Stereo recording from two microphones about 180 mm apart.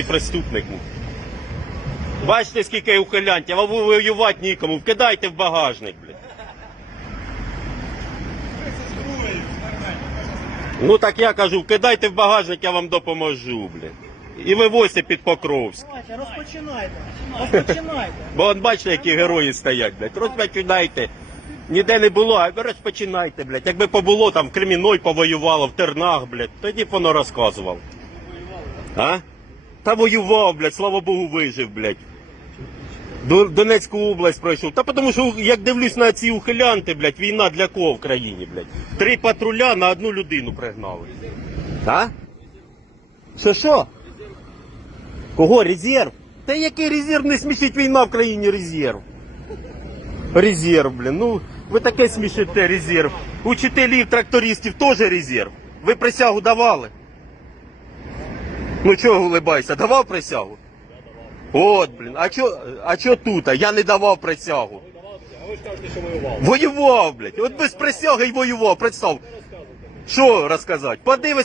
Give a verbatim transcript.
преступнику. Бачите, скільки ухилянтів, а ви воювати нікому, вкидайте в багажник, блядь. Ну так я кажу, вкидайте в багажник, я вам допоможу, блядь. І вивозьте під Покровськ. Давайте, розпочинайте, розпочинайте. Бо от бачите, які герої стоять, блядь, розпочинайте. Ніде не було, а ви розпочинайте, блядь. Якби побуло там в Кремінной повоювало, в Тернах, блядь, тоді б воно розказував. А? Та воював, блядь, слава Богу, вижив, блядь. Донецьку область пройшов. Та тому що, як дивлюсь на ці ухилянти, блядь, війна для кого в країні, блядь? Три патруля на одну людину пригнали. А? Що, що? Кого? Резерв? Та який резерв? Не смішить, війна в країні, резерв. Резерв, блін, ну, ви таке смішите, резерв. Учителів, трактористів теж резерв. Ви присягу давали? Ну чого улибайся, давав присягу? От, блін, а чо, а чо тут? Я не давав присягу. А ви ж кажете, що воював. Воював, блядь, от без присяги й воював, представ. Що розказати? Подивись.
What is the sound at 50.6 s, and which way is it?
Speech, centre (ahead or behind).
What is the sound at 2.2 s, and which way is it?
A man's voice, centre (ahead or behind).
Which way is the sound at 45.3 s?
15° left (ahead or behind).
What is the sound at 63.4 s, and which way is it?
Speech, centre (ahead or behind).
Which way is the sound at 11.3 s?
Centre (ahead or behind).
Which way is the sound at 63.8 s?
15° left (ahead or behind).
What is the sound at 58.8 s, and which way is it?
Speech, 15° left (ahead or behind).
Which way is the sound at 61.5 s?
15° left (ahead or behind).